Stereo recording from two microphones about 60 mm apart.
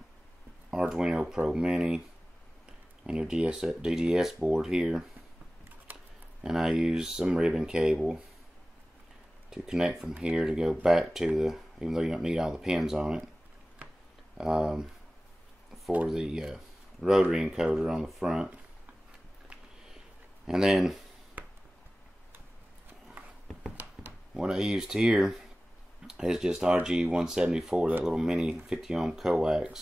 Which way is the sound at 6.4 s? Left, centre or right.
Centre.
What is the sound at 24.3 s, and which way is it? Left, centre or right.
Speech, centre.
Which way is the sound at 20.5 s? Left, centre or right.
Centre.